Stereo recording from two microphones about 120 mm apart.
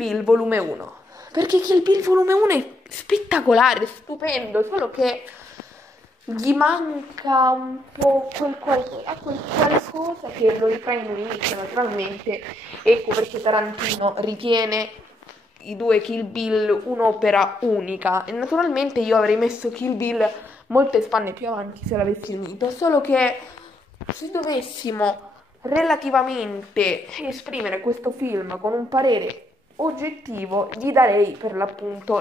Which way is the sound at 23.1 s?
10° left (ahead or behind).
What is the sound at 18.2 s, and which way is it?
A woman's voice, centre (ahead or behind).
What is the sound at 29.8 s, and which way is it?
A woman's voice, 20° right (ahead or behind).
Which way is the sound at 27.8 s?
20° right (ahead or behind).